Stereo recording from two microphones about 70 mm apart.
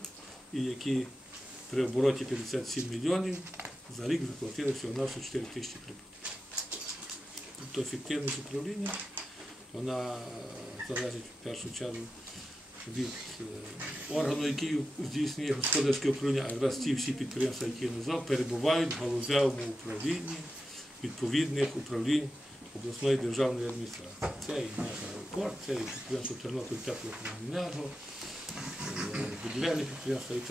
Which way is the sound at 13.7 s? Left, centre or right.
Centre.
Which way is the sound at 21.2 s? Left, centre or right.
Centre.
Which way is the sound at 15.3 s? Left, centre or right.
Centre.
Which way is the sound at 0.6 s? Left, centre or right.
Centre.